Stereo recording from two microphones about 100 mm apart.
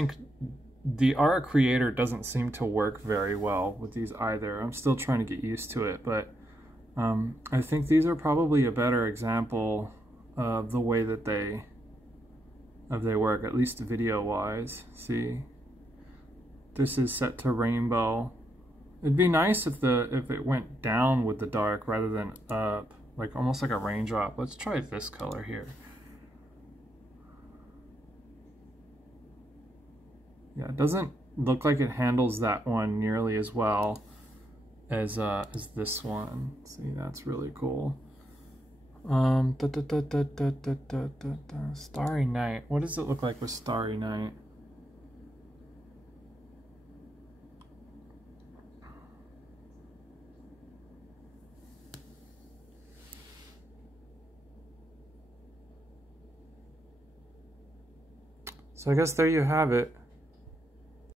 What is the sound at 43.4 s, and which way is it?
Speech, 40° right (ahead or behind).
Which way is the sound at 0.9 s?
5° right (ahead or behind).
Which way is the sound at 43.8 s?
50° right (ahead or behind).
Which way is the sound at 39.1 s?
Centre (ahead or behind).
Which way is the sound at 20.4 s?
20° right (ahead or behind).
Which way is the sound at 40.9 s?
5° left (ahead or behind).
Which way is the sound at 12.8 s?
25° right (ahead or behind).